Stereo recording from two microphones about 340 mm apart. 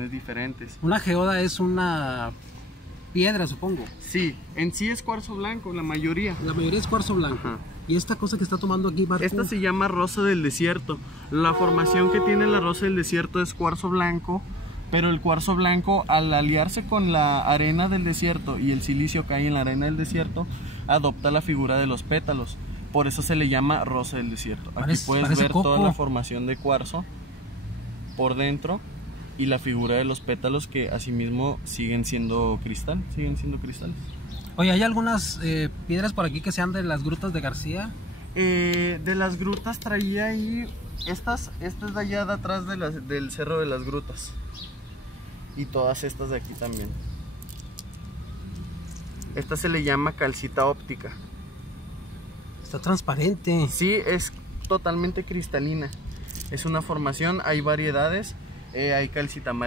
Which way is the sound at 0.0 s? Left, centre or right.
Centre.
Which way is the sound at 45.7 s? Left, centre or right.
Right.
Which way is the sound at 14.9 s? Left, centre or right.
Centre.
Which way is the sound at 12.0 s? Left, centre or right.
Right.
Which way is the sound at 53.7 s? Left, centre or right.
Centre.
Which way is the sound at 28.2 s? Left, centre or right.
Centre.